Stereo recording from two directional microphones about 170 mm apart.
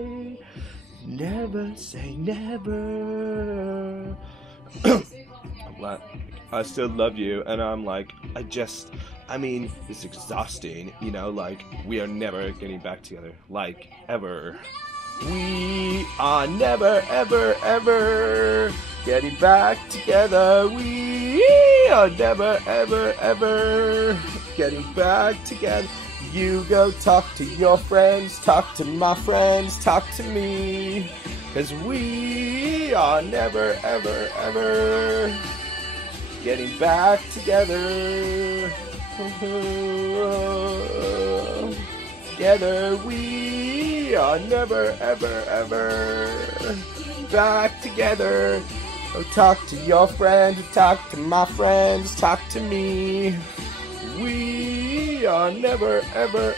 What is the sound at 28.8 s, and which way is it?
Music, 30° left (ahead or behind).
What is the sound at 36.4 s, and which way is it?
Music, 10° right (ahead or behind).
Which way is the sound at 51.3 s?
30° left (ahead or behind).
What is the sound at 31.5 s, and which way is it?
Music, 10° right (ahead or behind).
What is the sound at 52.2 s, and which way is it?
Music, centre (ahead or behind).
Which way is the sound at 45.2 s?
20° right (ahead or behind).